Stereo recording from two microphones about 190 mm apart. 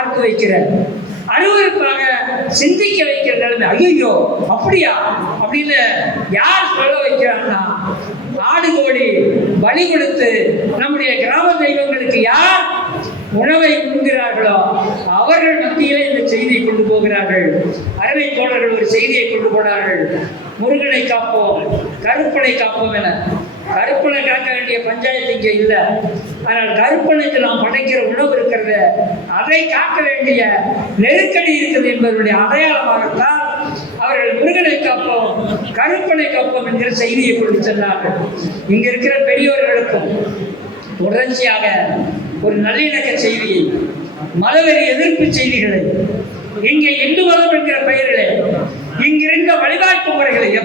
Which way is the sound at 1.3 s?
55° right (ahead or behind).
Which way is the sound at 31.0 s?
55° right (ahead or behind).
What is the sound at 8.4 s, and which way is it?
A man's voice, 55° right (ahead or behind).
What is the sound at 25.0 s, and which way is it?
A man's voice, 55° right (ahead or behind).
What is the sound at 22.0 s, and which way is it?
A man's voice, 55° right (ahead or behind).